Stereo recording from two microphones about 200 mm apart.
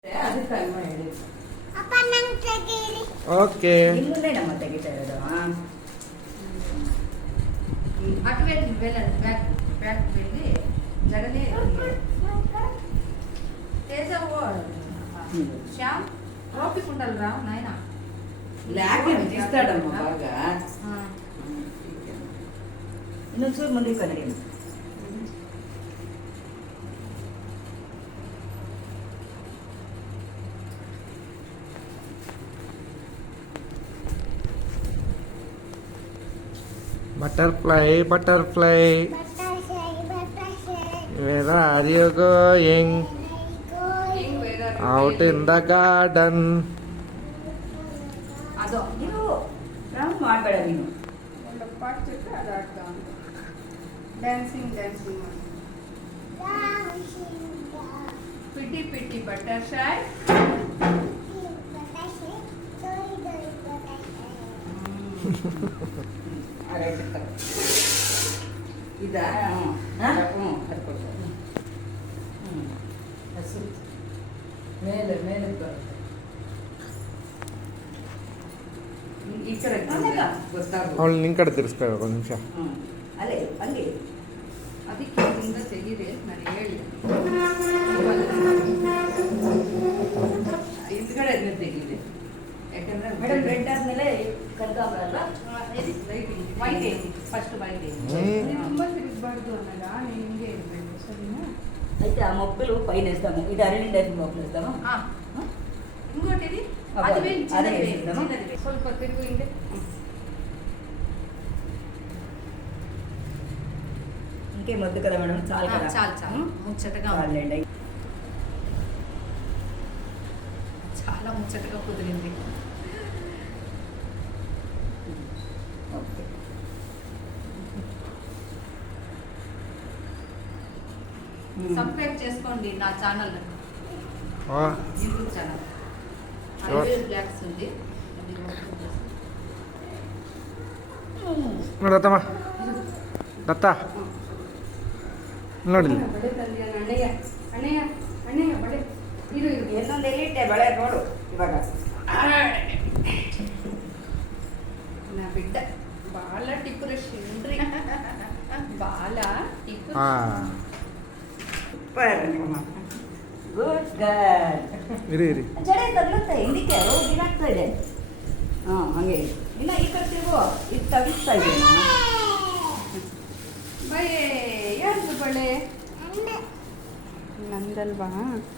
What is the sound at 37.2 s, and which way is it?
A man's voice, 25° right (ahead or behind).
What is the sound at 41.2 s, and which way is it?
A man's voice, 25° right (ahead or behind).